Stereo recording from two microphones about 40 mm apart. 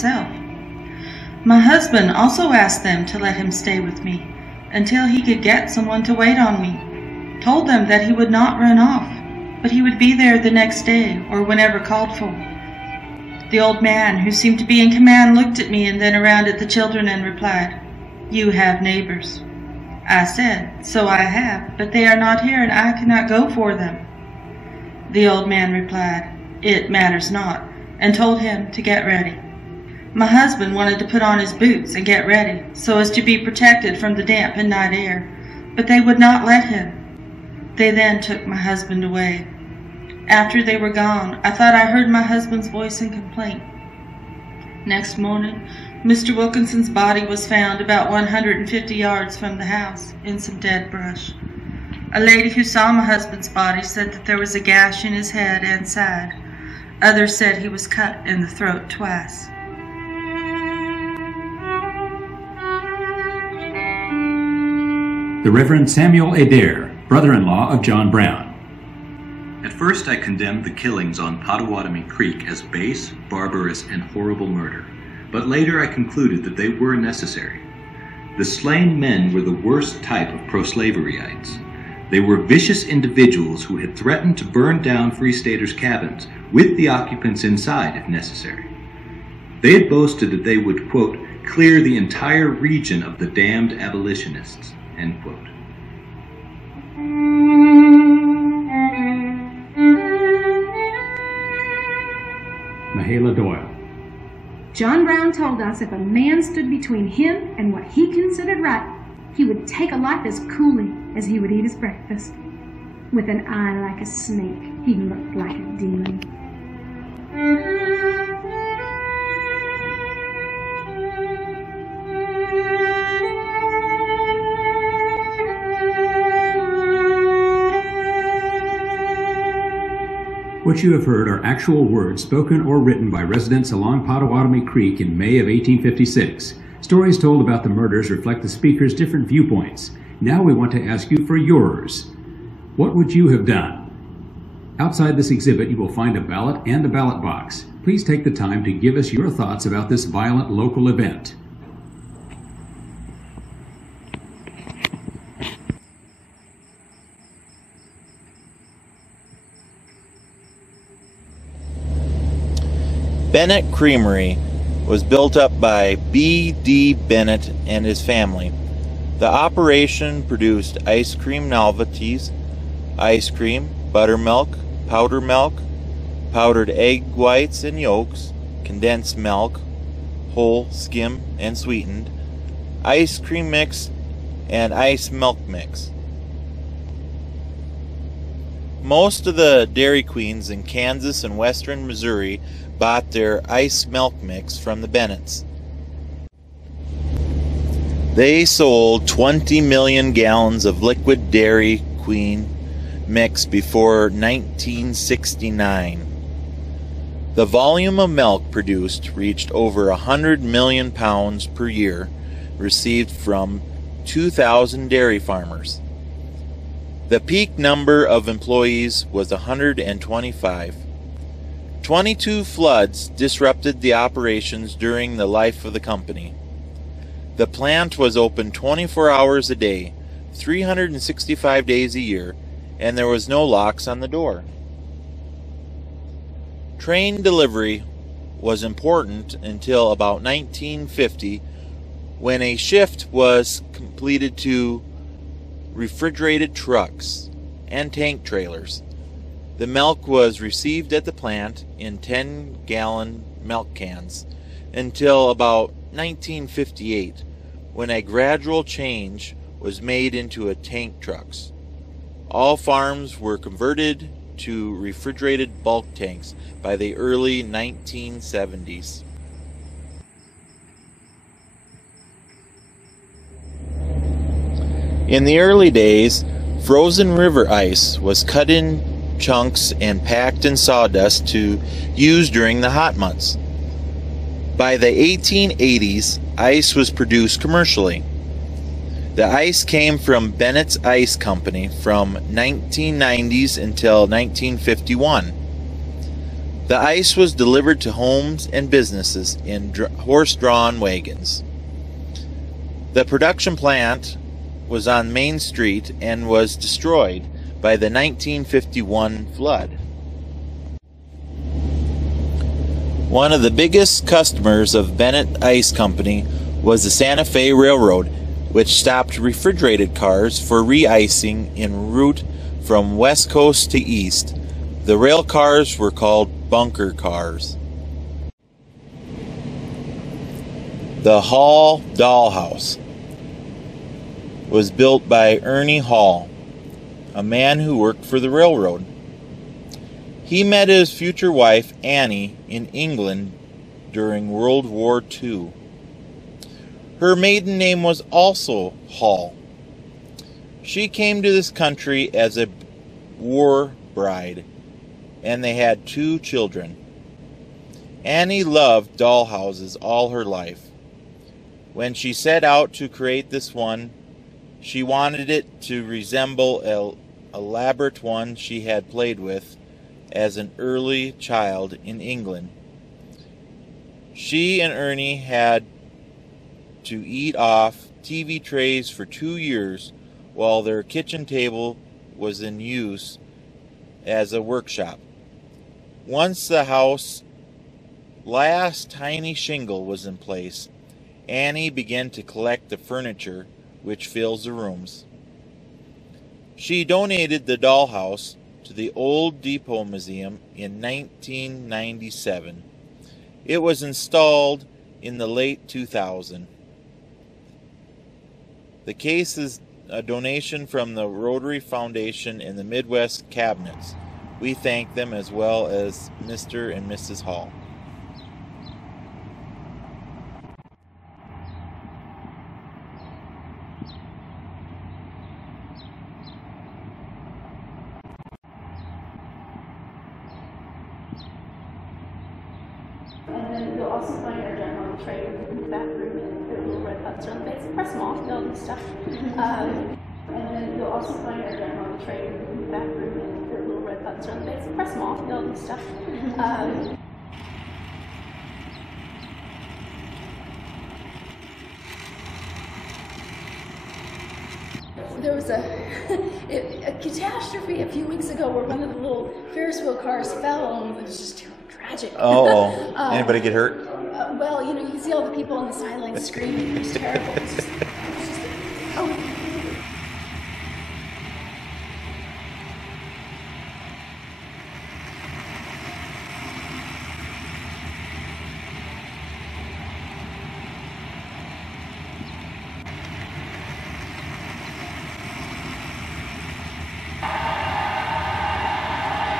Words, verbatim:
myself. My husband also asked them to let him stay with me until he could get someone to wait on me. Told them that he would not run off, but he would be there the next day or whenever called for. The old man, who seemed to be in command, looked at me and then around at the children and replied, "You have neighbors." I said, "So I have, but they are not here and I cannot go for them." The old man replied, "It matters not," and told him to get ready. My husband wanted to put on his boots and get ready, so as to be protected from the damp and night air, but they would not let him. They then took my husband away. After they were gone, I thought I heard my husband's voice in complaint. Next morning, Mister Wilkinson's body was found about one hundred fifty yards from the house, in some dead brush. A lady who saw my husband's body said that there was a gash in his head and side. Others said he was cut in the throat twice. The Reverend Samuel Adair, brother-in-law of John Brown. At first I condemned the killings on Pottawatomie Creek as base, barbarous, and horrible murder, but later I concluded that they were necessary. The slain men were the worst type of pro-slaveryites. They were vicious individuals who had threatened to burn down Free Staters' cabins, with the occupants inside if necessary. They had boasted that they would, quote, clear the entire region of the damned abolitionists, end quote. Mahala Doyle. John Brown told us if a man stood between him and what he considered right, he would take a life as coolly as he would eat his breakfast. With an eye like a snake, he looked like a demon. What you have heard are actual words spoken or written by residents along Pottawatomie Creek in May of eighteen fifty-six. Stories told about the murders reflect the speaker's different viewpoints. Now we want to ask you for yours. What would you have done? Outside this exhibit you will find a ballot and a ballot box. Please take the time to give us your thoughts about this violent local event. Bennett Creamery was built up by B D Bennett and his family. The operation produced ice cream novelties, ice cream, buttermilk, powdered milk, powdered egg whites and yolks, condensed milk, whole, skim, and sweetened, ice cream mix, and ice milk mix. Most of the Dairy Queens in Kansas and western Missouri bought their ice milk mix from the Bennetts. They sold twenty million gallons of liquid Dairy Queen mix before nineteen sixty-nine. The volume of milk produced reached over one hundred million pounds per year, received from two thousand dairy farmers. The peak number of employees was one hundred twenty-five. twenty-two floods disrupted the operations during the life of the company. The plant was open twenty-four hours a day, three hundred sixty-five days a year, and there was no locks on the door. Train delivery was important until about nineteen fifty, when a shift was completed to refrigerated trucks and tank trailers. The milk was received at the plant in ten gallon milk cans until about nineteen fifty-eight, when a gradual change was made into a tank trucks. All farms were converted to refrigerated bulk tanks by the early nineteen seventies. In the early days, frozen river ice was cut in chunks and packed in sawdust to use during the hot months. By the eighteen eighties, ice was produced commercially. The ice came from Bennett's Ice Company from nineteen nineties until nineteen fifty-one. The ice was delivered to homes and businesses in horse-drawn wagons. The production plant was on Main Street and was destroyed by the nineteen fifty-one flood. One of the biggest customers of Bennett Ice Company was the Santa Fe Railroad, which stopped refrigerated cars for re-icing en route from west coast to east. The rail cars were called bunker cars. The Hall Dollhouse was built by Ernie Hall, a man who worked for the railroad. He met his future wife, Annie, in England during World War Two. Her maiden name was also Hall. She came to this country as a war bride, and they had two children. Annie loved dollhouses all her life. When she set out to create this one, she wanted it to resemble an elaborate one she had played with as an early child in England. She and Ernie had to eat off T V trays for two years while their kitchen table was in use as a workshop. Once the house's last tiny shingle was in place, Annie began to collect the furniture which fills the rooms. She donated the dollhouse to the Old Depot Museum in nineteen ninety-seven. It was installed in the late two thousand. The case is a donation from the Rotary Foundation and the Midwest Cabinets. We thank them as well as Mister and Missus Hall. And then you'll also find our general tray in the back room, and there are little red huts around the base. They're small, build and stuff. Um, and then you'll also find our general tray in the back room, and there are little red huts around the base. They're small, build and stuff. Um, There was a, a catastrophe a few weeks ago where one of the little Ferris wheel cars fell, and it was just tragic. Oh, um, anybody get hurt? Uh, well, you know, you can see all the people on the sidelines screaming. It was terrible. It was just, it was just, oh.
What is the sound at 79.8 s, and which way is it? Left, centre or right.
A man's voice, centre.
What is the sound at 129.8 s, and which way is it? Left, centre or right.
Music, centre.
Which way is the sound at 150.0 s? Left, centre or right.
Centre.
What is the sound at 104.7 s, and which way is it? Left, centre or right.
A woman's voice, centre.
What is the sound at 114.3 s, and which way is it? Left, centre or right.
A woman's voice, centre.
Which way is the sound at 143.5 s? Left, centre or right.
Centre.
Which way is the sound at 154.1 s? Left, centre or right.
Centre.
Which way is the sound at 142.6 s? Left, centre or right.
Centre.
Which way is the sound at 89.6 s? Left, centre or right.
Centre.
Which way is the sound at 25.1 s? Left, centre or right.
Centre.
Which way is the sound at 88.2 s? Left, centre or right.
Centre.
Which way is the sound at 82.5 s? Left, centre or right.
Centre.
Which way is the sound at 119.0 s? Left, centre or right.
Centre.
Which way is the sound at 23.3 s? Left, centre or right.
Centre.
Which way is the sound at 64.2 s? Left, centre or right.
Centre.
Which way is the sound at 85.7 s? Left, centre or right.
Centre.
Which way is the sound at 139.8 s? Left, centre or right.
Centre.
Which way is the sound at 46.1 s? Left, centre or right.
Centre.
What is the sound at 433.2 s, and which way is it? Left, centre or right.
A woman's voice, centre.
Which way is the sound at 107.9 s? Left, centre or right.
Centre.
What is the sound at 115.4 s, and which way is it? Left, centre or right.
Speech, centre.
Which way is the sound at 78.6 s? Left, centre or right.
Centre.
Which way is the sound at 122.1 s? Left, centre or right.
Centre.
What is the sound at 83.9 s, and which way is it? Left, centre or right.
Speech, centre.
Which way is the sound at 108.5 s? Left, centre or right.
Centre.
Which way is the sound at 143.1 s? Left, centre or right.
Centre.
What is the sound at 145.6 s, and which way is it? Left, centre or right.
Speech, centre.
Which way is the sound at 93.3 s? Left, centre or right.
Centre.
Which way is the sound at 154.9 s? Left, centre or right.
Centre.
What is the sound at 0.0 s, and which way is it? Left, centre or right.
A man's voice, centre.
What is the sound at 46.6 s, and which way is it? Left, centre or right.
A woman's voice, centre.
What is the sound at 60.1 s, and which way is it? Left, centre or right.
Music, centre.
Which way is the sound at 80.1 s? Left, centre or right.
Centre.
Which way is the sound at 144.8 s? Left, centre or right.
Centre.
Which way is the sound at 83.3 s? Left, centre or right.
Centre.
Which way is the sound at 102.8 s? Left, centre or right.
Centre.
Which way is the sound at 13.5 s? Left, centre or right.
Centre.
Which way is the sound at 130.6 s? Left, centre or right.
Centre.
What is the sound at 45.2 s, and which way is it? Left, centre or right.
A woman's voice, centre.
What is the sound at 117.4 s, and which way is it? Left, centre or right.
Violin, centre.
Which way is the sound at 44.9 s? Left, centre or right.
Centre.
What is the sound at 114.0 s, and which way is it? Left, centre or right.
A woman's voice, centre.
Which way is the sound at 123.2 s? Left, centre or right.
Centre.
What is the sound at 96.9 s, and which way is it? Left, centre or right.
Music, centre.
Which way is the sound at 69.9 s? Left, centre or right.
Centre.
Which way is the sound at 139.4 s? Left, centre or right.
Centre.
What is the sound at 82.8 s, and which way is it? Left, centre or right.
Speech, centre.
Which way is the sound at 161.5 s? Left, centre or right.
Centre.